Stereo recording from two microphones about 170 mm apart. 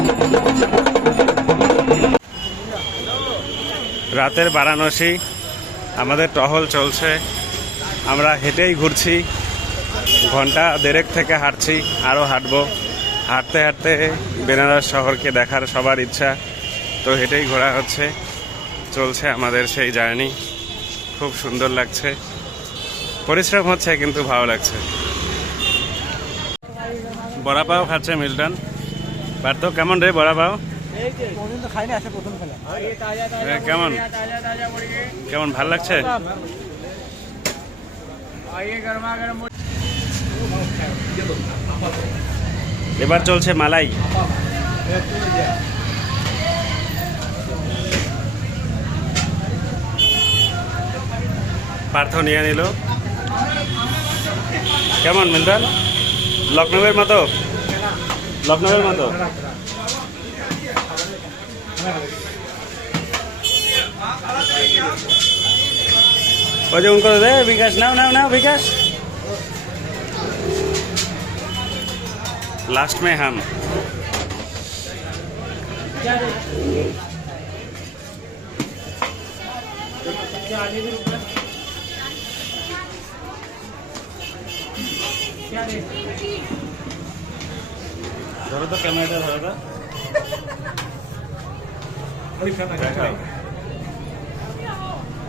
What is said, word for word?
রাতের বারাণসী আমাদের টহল চলছে, আমরা হেঁটেই ঘুরছি, ঘন্টা দেড়েক থেকে হাঁটছি, আরও হাঁটবো। হাঁটতে হাঁটতে বেনারস শহরকে দেখার সবার ইচ্ছা, তো হেঁটেই ঘোরা হচ্ছে, চলছে আমাদের সেই জার্নি। খুব সুন্দর লাগছে, পরিশ্রম হচ্ছে কিন্তু ভালো লাগছে। বড়া পাও খাচ্ছে মিল্টন। পার্থ কেমন রে বড়া পাও? কেমন কেমন ভাল লাগছে? এবার চলছে মালাই। পার্থ নিয়ে নিল। কেমন মিল্টন? লখনৌয়ের মতো, লখনৌয়ের মতো। ওই যে উনকো দে বিকাশ, নাও নাও নাও विकास। लास्ट में हम ধরো তো ক্যামেরাটা, ধরো তো।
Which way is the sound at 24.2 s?
Centre (ahead or behind).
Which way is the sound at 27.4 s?
Centre (ahead or behind).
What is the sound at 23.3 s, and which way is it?
Speech, 15° left (ahead or behind).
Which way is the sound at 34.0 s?
50° left (ahead or behind).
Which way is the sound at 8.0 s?
20° left (ahead or behind).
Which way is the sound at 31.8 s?
5° right (ahead or behind).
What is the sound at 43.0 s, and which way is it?
Speech, 5° left (ahead or behind).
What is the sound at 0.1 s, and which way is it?
Music, 35° left (ahead or behind).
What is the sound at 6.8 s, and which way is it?
Speech, centre (ahead or behind).